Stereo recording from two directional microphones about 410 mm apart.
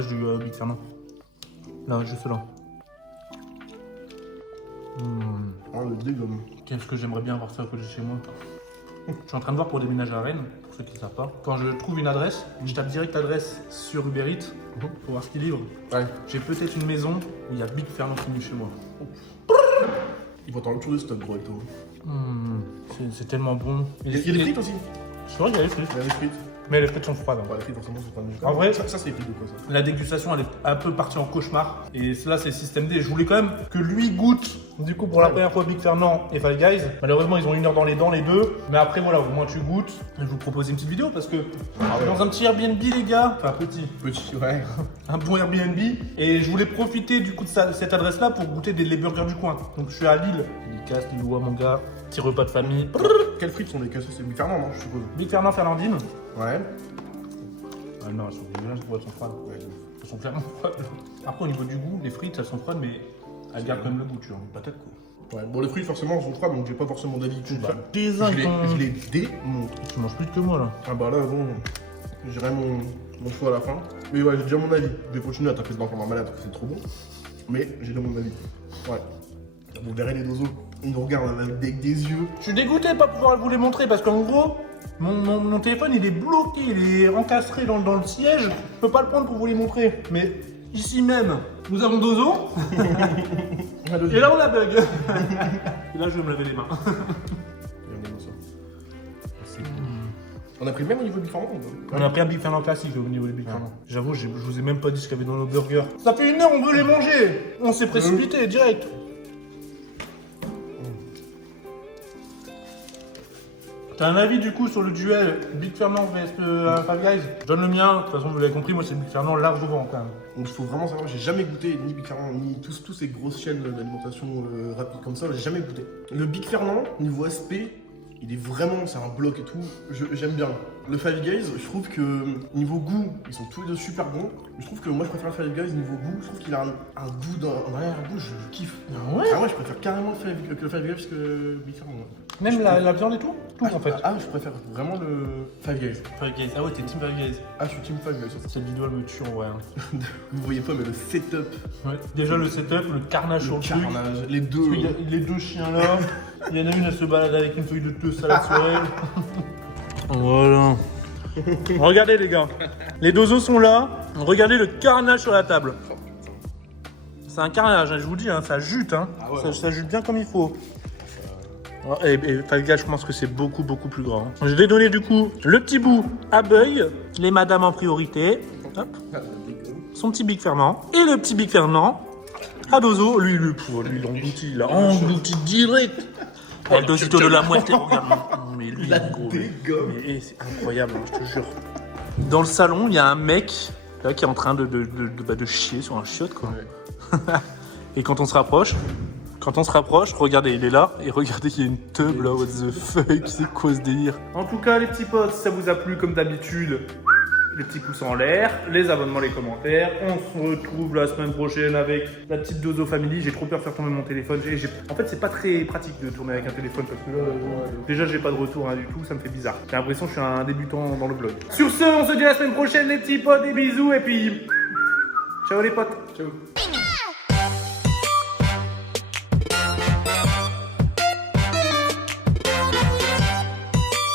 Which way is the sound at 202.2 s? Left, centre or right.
Centre.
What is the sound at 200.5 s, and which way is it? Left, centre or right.
A man's voice, left.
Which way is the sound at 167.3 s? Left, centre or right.
Left.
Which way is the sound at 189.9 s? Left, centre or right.
Centre.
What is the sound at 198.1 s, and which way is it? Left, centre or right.
Speech, centre.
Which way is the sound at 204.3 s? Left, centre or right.
Centre.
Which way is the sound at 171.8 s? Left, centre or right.
Centre.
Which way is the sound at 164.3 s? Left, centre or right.
Left.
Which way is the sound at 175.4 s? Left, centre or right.
Left.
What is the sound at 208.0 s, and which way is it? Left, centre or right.
Speech, centre.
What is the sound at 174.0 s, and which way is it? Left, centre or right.
Speech, centre.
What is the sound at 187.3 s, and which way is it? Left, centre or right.
A man's voice, left.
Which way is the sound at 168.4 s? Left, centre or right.
Centre.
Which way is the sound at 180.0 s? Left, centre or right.
Centre.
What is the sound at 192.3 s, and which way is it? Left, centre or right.
Speech, centre.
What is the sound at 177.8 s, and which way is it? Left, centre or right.
Speech, centre.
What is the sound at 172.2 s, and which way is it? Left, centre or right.
Speech, left.